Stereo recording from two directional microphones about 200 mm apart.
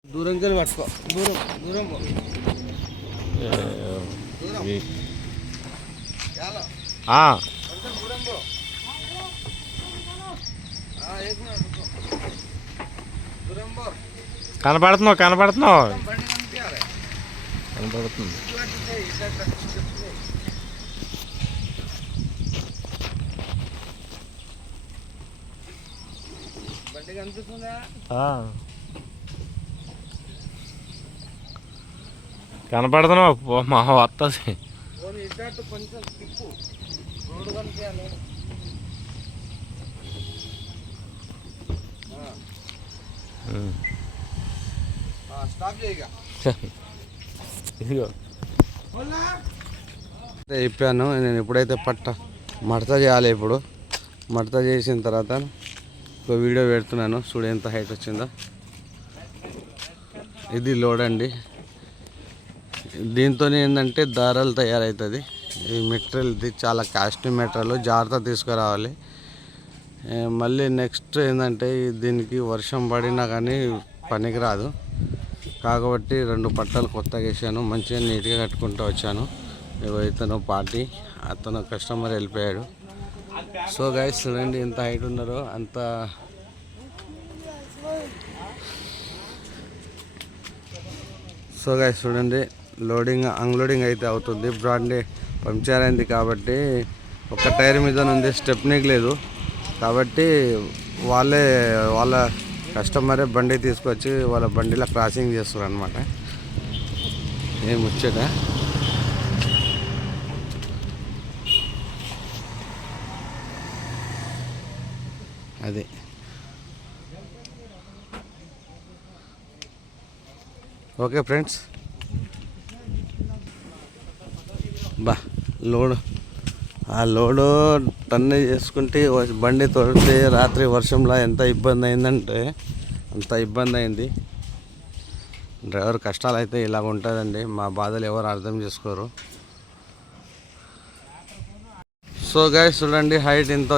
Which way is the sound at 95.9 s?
15° right (ahead or behind).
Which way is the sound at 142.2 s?
5° right (ahead or behind).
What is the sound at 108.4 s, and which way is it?
Vehicle, 20° right (ahead or behind).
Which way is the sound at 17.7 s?
15° right (ahead or behind).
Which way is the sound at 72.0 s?
10° right (ahead or behind).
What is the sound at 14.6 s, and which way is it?
Speech, 5° right (ahead or behind).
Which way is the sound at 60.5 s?
Centre (ahead or behind).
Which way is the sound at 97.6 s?
5° right (ahead or behind).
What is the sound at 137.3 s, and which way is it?
Speech, 10° right (ahead or behind).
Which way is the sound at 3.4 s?
Centre (ahead or behind).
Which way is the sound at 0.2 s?
30° left (ahead or behind).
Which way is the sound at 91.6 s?
15° right (ahead or behind).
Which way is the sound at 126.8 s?
15° right (ahead or behind).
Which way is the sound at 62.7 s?
Centre (ahead or behind).